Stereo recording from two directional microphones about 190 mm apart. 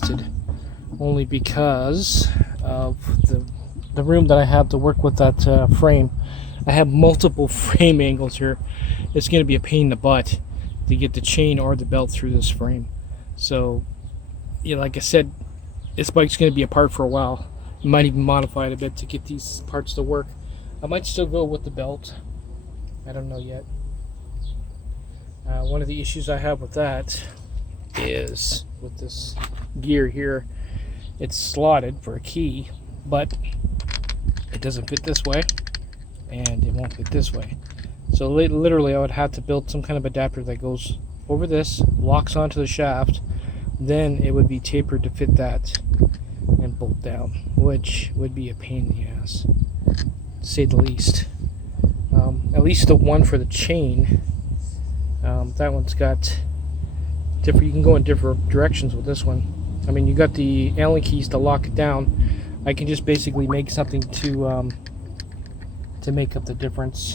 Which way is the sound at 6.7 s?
50° left (ahead or behind).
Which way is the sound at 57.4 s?
5° right (ahead or behind).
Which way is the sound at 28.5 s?
20° right (ahead or behind).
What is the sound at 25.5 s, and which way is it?
Speech, 20° right (ahead or behind).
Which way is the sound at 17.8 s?
50° left (ahead or behind).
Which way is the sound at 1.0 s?
20° left (ahead or behind).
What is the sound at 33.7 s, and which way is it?
Keys jangling, 15° left (ahead or behind).